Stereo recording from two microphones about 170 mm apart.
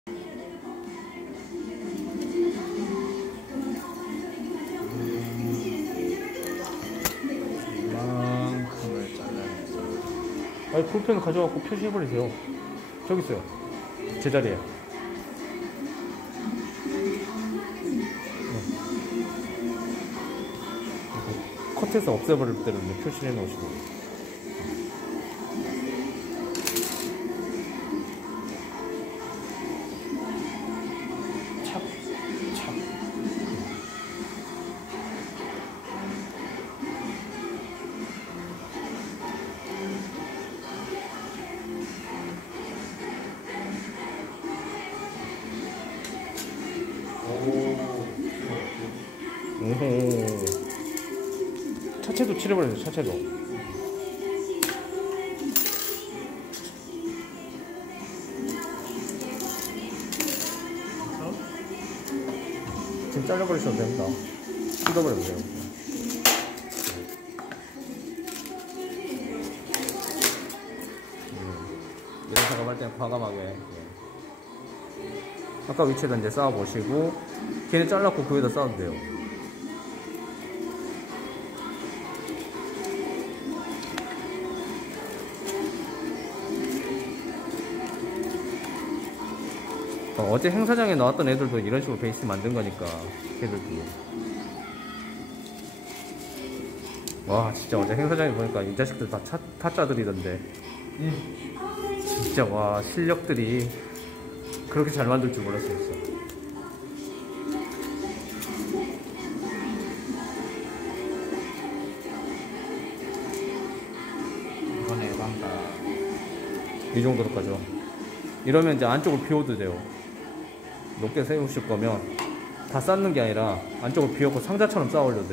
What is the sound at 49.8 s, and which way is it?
Rattle, 5° left (ahead or behind).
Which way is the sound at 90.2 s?
10° right (ahead or behind).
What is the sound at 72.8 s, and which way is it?
Speech, 25° right (ahead or behind).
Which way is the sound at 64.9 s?
10° left (ahead or behind).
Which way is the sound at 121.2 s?
15° right (ahead or behind).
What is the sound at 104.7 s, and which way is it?
Speech, 10° right (ahead or behind).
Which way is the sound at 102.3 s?
15° right (ahead or behind).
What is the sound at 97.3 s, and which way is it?
Speech, 15° right (ahead or behind).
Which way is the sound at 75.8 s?
15° right (ahead or behind).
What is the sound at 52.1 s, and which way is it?
Speech, 5° right (ahead or behind).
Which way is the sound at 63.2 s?
20° right (ahead or behind).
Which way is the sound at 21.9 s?
10° right (ahead or behind).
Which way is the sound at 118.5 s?
10° right (ahead or behind).